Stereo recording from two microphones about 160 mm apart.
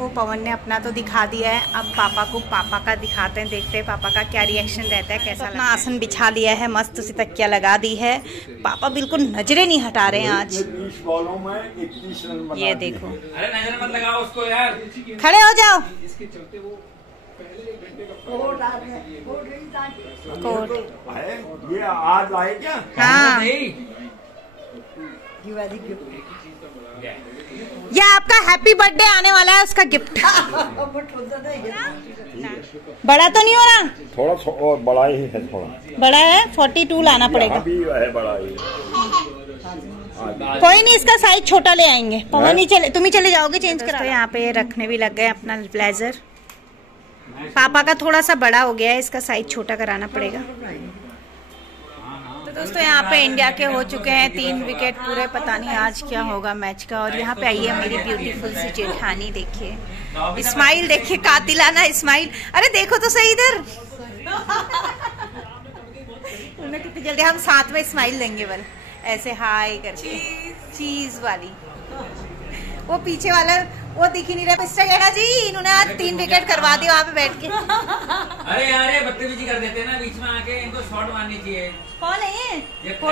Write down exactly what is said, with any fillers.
तो पवन ने अपना तो दिखा दिया है, अब पापा को पापा का दिखाते हैं, देखते हैं पापा का क्या रिएक्शन रहता है, कैसा। अपना आसन बिछा लिया है, मस्त सी तकिया लगा दी है, पापा बिल्कुल नजरें नहीं हटा रहे हैं आज। ये देखो, अरे नजर मत लगाओ उसको यार, खड़े हो जाओ। कोट ये आज आए क्या? हाँ, ये आपका हैप्पी बर्थडे आने वाला है, उसका गिफ्ट। बड़ा तो नहीं हो रहा? थोड़ा थोड़ा बड़ा ही है, थोड़ा बड़ा है, फोर्टी टू लाना पड़ेगा। भी है बड़ा ही। कोई नहीं, इसका साइज छोटा ले आएंगे। पवन ही चले, तुम ही चले जाओगे चेंज करा। तो यहाँ पे रखने भी लग गए अपना ब्लेजर। पापा का थोड़ा सा बड़ा हो गया है, इसका साइज छोटा कराना पड़ेगा। तो दोस्तों यहाँ पे इंडिया के हो चुके हैं तीन विकेट पूरे, पता नहीं आज क्या होगा मैच का। और यहाँ पे आई है मेरी ब्यूटीफुल सी जेठानी, देखिए स्माइल, देखिए कातिलाना स्माइल। अरे देखो तो सही इधर, उन्हें कितनी जल्दी हम साथ में स्माइल देंगे, बल ऐसे हाय करके चीज वाली। वो पीछे वाला वो दिख ही नहीं रहा मिस्टर गेड़ा जी, इन्होंने आज तीन विकेट करवा दिया वहाँ पे बैठ के। अरे यार ये बदतमीजी कर देते हैं ना बीच में आके, इनको शॉट मारनी चाहिए। कौन है ये?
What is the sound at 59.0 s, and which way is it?
A woman's voice, 5° right (ahead or behind).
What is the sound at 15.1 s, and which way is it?
A woman's voice, 10° left (ahead or behind).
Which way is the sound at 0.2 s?
20° left (ahead or behind).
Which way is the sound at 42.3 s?
50° left (ahead or behind).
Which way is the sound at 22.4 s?
20° left (ahead or behind).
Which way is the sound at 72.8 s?
15° right (ahead or behind).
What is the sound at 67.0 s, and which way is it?
A woman's voice, 10° right (ahead or behind).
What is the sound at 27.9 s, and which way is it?
A woman's voice, 20° left (ahead or behind).